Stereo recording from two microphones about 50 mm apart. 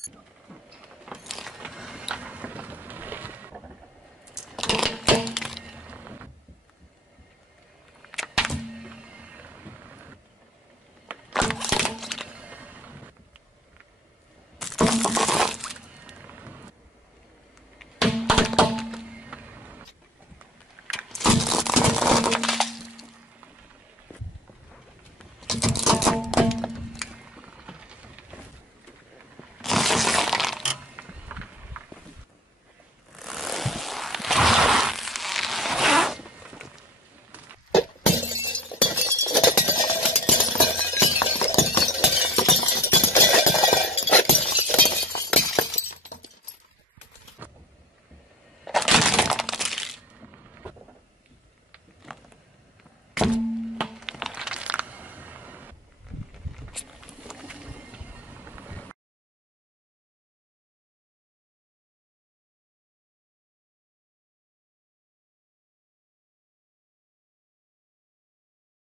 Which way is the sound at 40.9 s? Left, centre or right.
Left.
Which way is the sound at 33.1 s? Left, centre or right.
Centre.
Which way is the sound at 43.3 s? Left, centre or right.
Centre.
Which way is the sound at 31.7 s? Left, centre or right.
Right.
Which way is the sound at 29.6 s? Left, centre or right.
Centre.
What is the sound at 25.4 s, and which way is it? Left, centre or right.
Music, centre.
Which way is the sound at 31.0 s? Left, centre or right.
Right.